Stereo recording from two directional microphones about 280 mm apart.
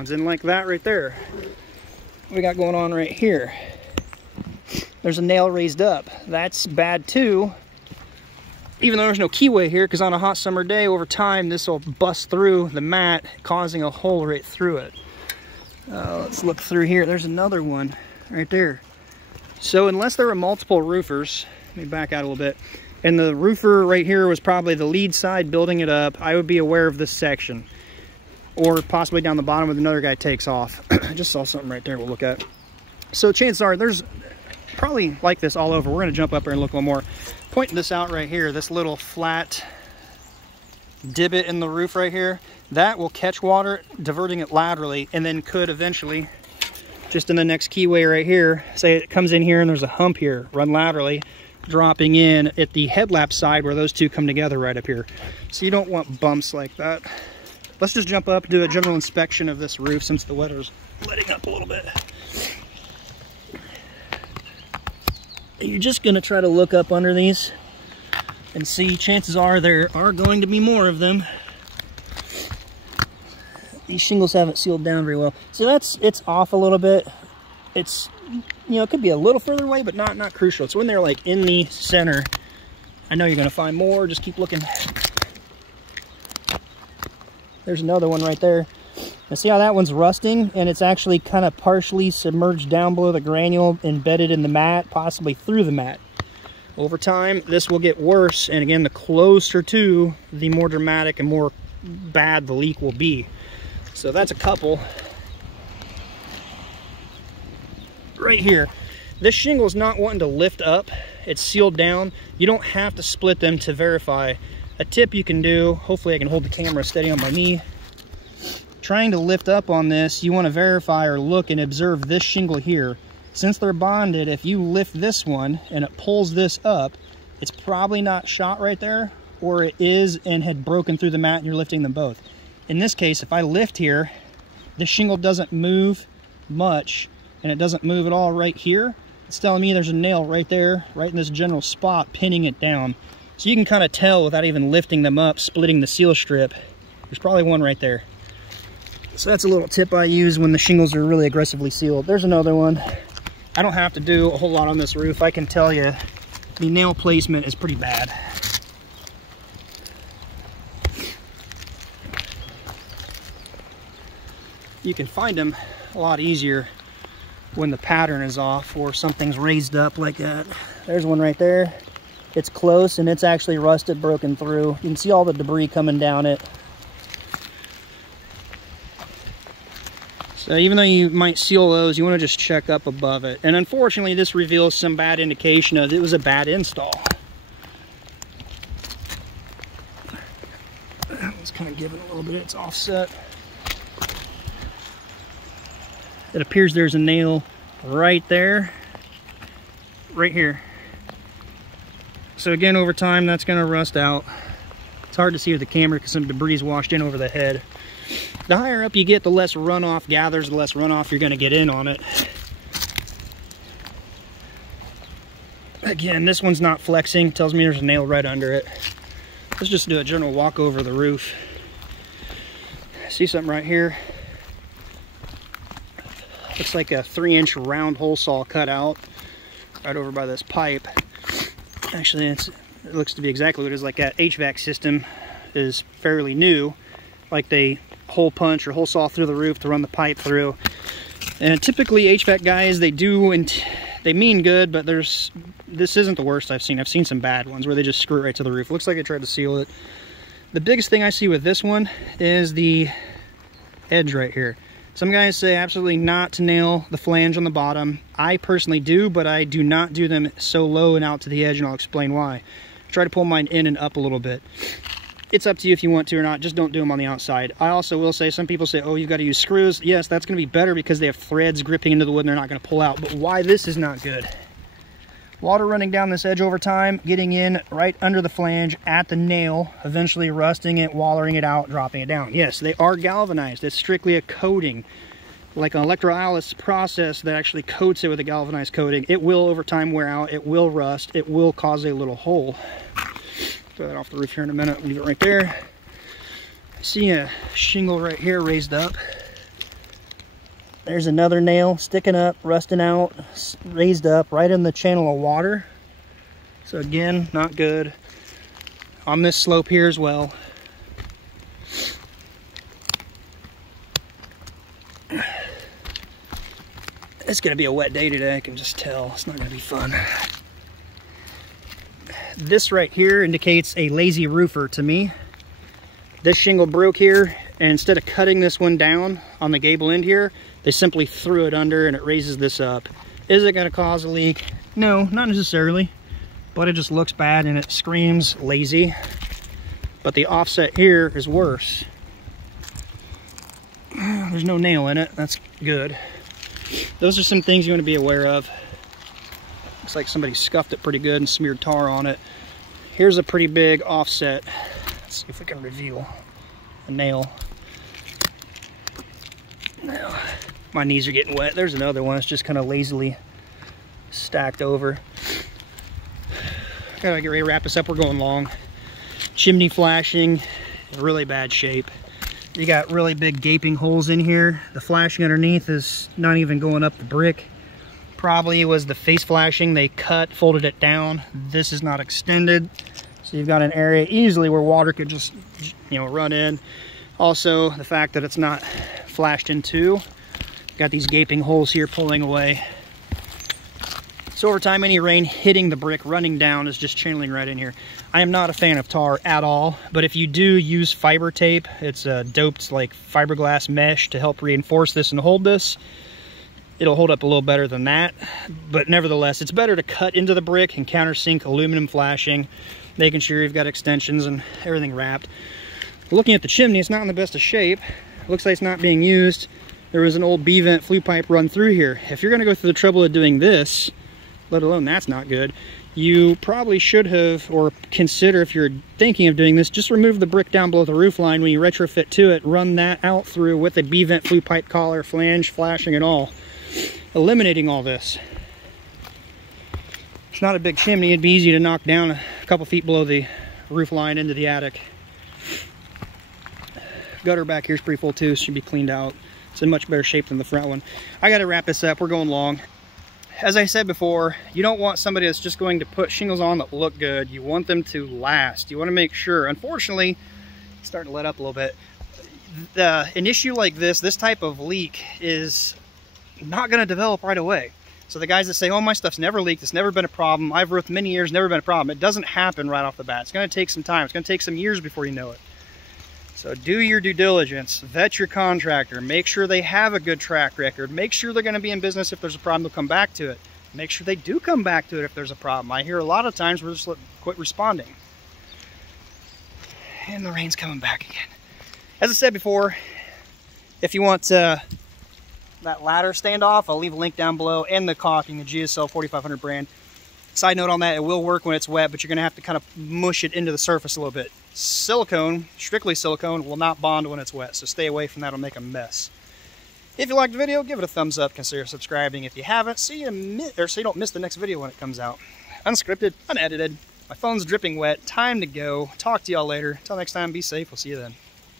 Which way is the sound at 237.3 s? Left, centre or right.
Centre.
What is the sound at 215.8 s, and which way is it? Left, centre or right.
Speech, right.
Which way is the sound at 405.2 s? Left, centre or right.
Right.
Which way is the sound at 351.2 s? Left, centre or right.
Right.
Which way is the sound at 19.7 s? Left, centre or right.
Centre.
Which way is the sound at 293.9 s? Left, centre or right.
Centre.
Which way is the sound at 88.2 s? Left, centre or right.
Centre.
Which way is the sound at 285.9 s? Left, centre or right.
Centre.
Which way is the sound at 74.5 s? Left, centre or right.
Right.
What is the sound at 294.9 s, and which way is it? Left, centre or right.
Speech, right.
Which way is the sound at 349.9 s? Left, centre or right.
Centre.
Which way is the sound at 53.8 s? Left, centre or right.
Centre.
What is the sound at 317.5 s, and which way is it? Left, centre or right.
Speech, centre.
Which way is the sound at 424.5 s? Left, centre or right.
Right.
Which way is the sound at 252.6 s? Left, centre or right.
Centre.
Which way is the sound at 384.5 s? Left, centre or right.
Right.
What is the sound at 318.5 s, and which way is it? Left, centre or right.
Speech, right.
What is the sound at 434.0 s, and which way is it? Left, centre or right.
Speech, right.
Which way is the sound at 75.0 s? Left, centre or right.
Right.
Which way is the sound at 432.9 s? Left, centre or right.
Right.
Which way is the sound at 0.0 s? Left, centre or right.
Centre.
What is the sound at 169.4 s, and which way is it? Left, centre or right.
Speech, right.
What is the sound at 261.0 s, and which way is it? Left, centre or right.
Speech, centre.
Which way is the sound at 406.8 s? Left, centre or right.
Right.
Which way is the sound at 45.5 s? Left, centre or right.
Centre.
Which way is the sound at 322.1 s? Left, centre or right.
Centre.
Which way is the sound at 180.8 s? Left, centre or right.
Centre.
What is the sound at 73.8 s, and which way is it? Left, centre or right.
Speech, centre.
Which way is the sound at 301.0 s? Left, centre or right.
Centre.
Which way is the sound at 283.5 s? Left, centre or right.
Centre.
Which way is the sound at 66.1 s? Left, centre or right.
Centre.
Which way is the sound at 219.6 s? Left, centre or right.
Right.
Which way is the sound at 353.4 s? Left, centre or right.
Centre.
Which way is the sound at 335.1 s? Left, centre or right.
Right.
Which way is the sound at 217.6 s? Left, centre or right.
Centre.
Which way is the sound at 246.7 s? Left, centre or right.
Right.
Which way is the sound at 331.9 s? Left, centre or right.
Centre.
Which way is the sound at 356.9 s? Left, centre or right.
Right.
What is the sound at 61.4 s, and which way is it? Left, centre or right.
Speech, right.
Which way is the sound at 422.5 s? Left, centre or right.
Right.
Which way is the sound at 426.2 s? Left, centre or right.
Centre.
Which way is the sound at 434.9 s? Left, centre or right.
Centre.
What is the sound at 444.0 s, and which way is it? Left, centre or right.
Speech, right.